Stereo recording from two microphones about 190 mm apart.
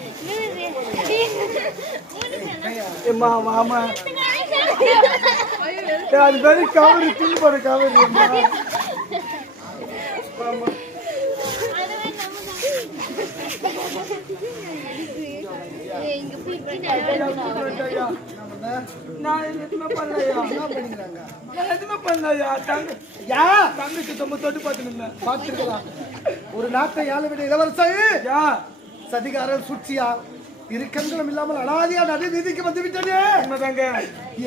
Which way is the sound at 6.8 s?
40° right (ahead or behind).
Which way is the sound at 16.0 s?
40° right (ahead or behind).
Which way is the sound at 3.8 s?
35° right (ahead or behind).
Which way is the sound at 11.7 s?
35° right (ahead or behind).